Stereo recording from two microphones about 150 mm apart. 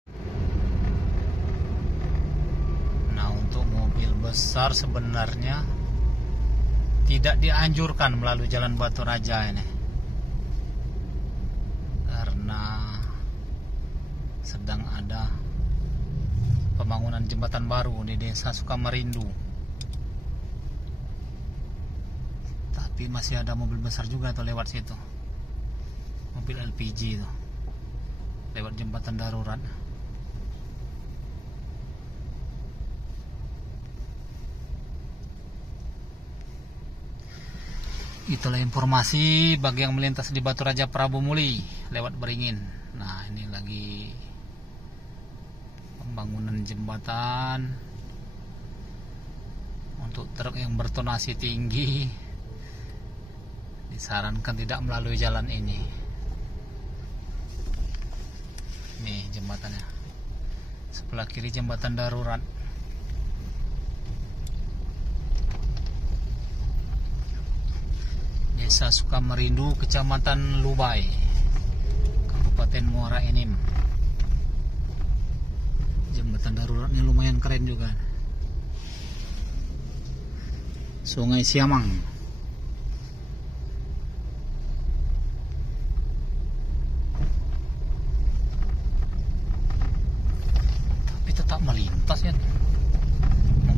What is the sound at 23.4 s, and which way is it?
Speech, 20° right (ahead or behind).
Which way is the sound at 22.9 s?
20° right (ahead or behind).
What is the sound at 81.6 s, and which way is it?
A man's voice, centre (ahead or behind).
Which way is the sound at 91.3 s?
10° right (ahead or behind).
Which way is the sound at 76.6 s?
15° right (ahead or behind).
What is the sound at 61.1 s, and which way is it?
Speech, 15° right (ahead or behind).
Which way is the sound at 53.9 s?
15° right (ahead or behind).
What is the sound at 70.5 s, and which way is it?
Music, 10° right (ahead or behind).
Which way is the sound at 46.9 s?
10° right (ahead or behind).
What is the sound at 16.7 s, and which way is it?
A man's voice, 10° right (ahead or behind).